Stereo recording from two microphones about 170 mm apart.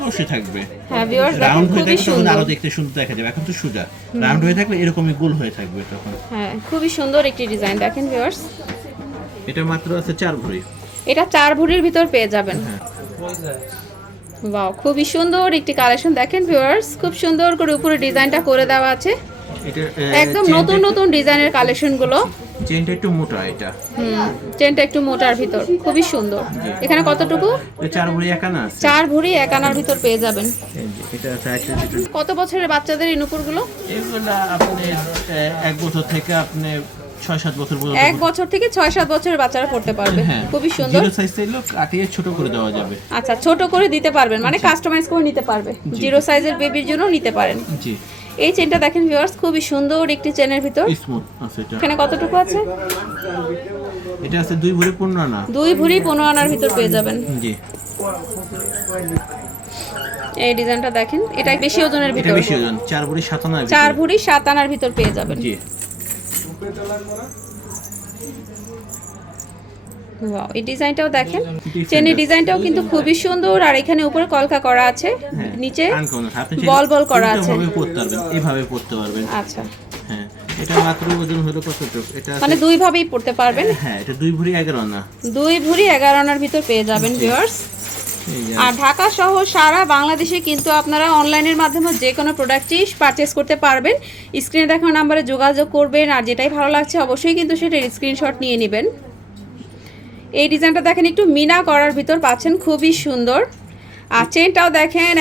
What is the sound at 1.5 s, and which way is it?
Speech, 50° right (ahead or behind).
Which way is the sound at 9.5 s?
10° right (ahead or behind).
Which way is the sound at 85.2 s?
Centre (ahead or behind).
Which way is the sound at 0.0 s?
55° right (ahead or behind).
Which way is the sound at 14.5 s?
Centre (ahead or behind).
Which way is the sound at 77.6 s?
25° right (ahead or behind).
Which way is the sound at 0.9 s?
10° left (ahead or behind).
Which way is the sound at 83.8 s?
15° right (ahead or behind).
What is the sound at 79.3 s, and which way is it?
A woman's voice, centre (ahead or behind).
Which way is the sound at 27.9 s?
10° right (ahead or behind).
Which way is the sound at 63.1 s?
15° right (ahead or behind).